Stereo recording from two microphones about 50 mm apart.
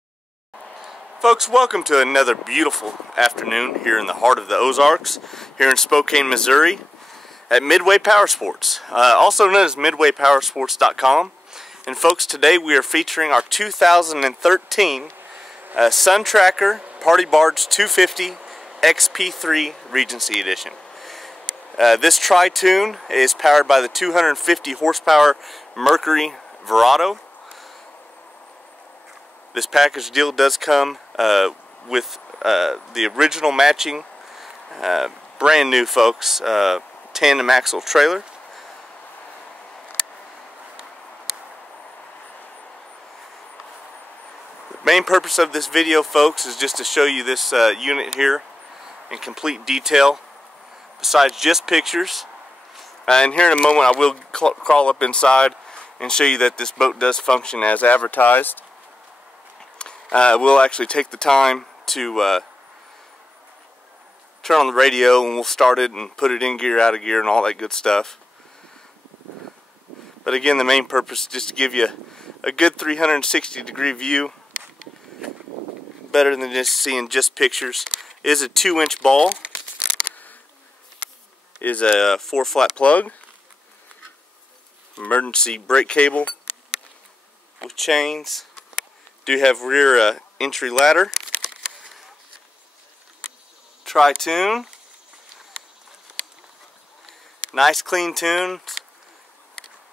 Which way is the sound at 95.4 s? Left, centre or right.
Centre.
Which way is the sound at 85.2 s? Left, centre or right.
Centre.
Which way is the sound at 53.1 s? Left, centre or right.
Centre.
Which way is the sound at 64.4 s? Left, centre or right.
Centre.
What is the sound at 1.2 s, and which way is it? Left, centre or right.
Speech, centre.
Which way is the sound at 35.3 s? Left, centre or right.
Centre.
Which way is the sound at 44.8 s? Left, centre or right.
Centre.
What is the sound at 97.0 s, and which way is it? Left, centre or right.
Speech, centre.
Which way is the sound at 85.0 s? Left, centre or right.
Left.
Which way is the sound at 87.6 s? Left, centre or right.
Centre.